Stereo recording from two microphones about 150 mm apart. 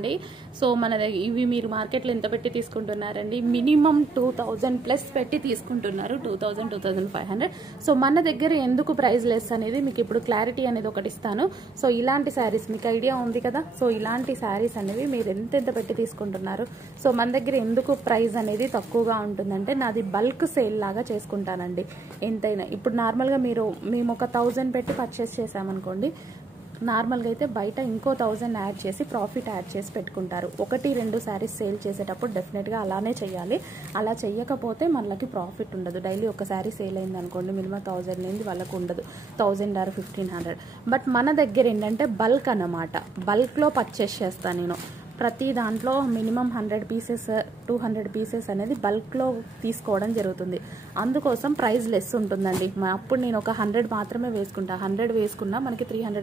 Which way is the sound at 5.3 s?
65° right (ahead or behind).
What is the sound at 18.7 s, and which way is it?
A woman's voice, 20° right (ahead or behind).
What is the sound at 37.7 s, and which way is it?
Speech, 25° right (ahead or behind).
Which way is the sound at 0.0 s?
35° right (ahead or behind).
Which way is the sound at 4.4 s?
20° right (ahead or behind).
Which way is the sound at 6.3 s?
40° right (ahead or behind).